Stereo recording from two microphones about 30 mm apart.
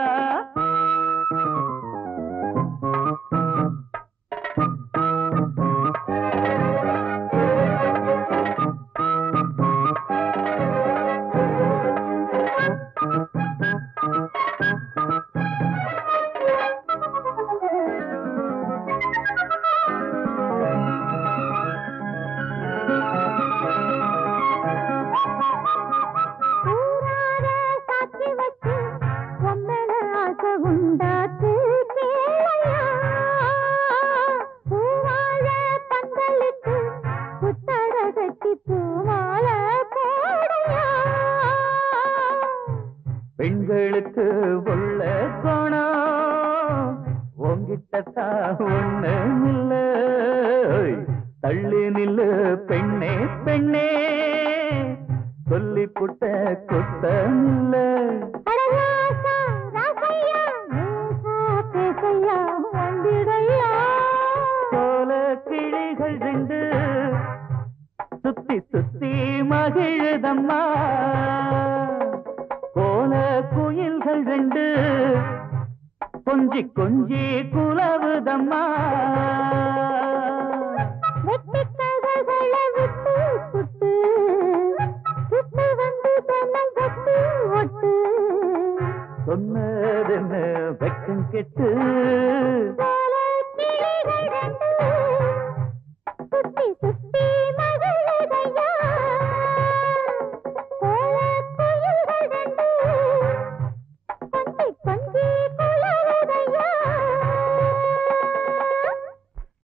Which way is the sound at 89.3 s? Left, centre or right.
Centre.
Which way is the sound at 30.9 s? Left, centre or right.
Left.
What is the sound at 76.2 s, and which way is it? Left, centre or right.
Speech, left.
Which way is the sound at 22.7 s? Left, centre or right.
Left.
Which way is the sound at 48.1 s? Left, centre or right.
Left.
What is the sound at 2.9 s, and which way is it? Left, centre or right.
Music, left.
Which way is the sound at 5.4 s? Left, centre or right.
Left.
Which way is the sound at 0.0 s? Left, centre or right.
Left.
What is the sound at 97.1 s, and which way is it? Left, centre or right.
Music of bollywood, left.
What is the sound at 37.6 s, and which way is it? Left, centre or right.
Music, left.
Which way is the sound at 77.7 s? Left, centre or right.
Left.